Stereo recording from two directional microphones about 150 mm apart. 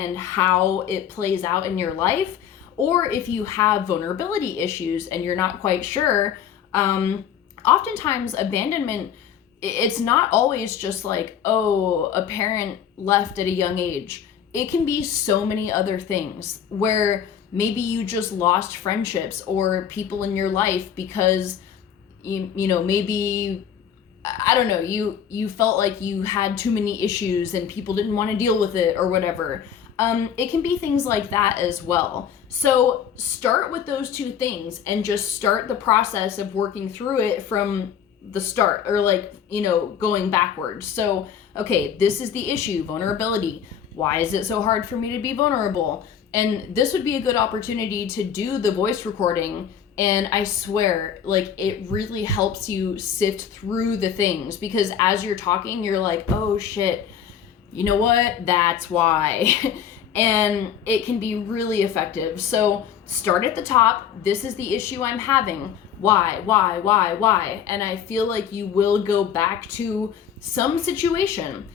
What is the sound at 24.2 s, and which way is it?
A woman's voice, 20° left (ahead or behind).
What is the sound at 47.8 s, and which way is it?
A woman's voice, 20° left (ahead or behind).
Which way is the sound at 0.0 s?
15° left (ahead or behind).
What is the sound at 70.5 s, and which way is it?
A woman's voice, 15° left (ahead or behind).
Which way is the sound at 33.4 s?
20° left (ahead or behind).